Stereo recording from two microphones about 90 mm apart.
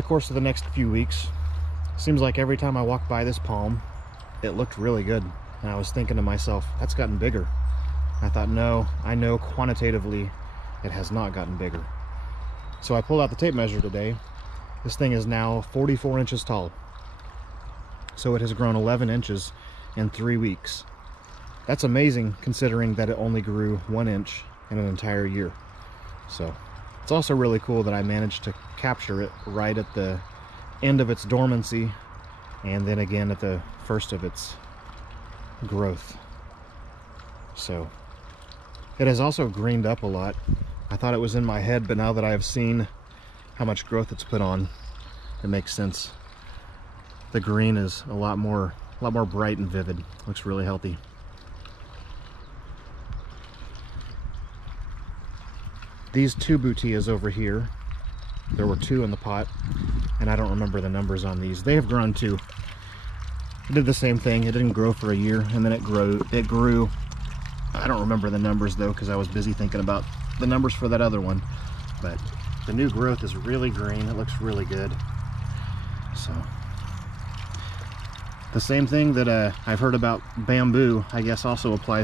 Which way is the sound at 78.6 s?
25° left (ahead or behind).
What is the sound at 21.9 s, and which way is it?
Speech, 30° left (ahead or behind).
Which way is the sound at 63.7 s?
25° left (ahead or behind).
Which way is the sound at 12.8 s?
30° left (ahead or behind).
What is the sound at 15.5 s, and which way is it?
Speech, 20° left (ahead or behind).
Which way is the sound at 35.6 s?
15° left (ahead or behind).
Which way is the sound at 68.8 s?
5° left (ahead or behind).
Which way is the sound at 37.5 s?
30° left (ahead or behind).